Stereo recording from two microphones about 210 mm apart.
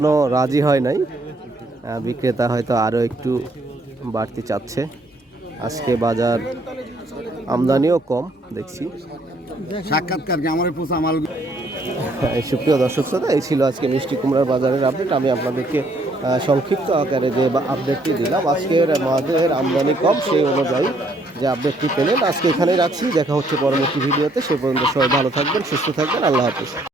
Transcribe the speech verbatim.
কোনো রাজি হয় নাই, বিক্রেতা হয়তো আরও একটু বাড়তি চাচ্ছে। আজকে বাজার আমদানিও কম দেখছি। সুপ্রিয় দর্শক শ্রোতা, এই ছিল আজকে মিষ্টি কুমড়ার বাজারের আপডেট। আমি আপনাদেরকে সংক্ষিপ্ত আকারে যে আপডেটটি দিলাম, আজকের আমাদের আমদানি কম সেই অনুযায়ী যে আপডেটটি পেলেন। আজকে এখানেই রাখছি, দেখা হচ্ছে পরবর্তী ভিডিওতে। সে পর্যন্ত সবাই ভালো থাকবেন, সুস্থ থাকবেন। আল্লাহ হাফেজ।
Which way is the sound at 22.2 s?
15° right (ahead or behind).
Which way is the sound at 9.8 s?
45° left (ahead or behind).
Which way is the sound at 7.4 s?
15° right (ahead or behind).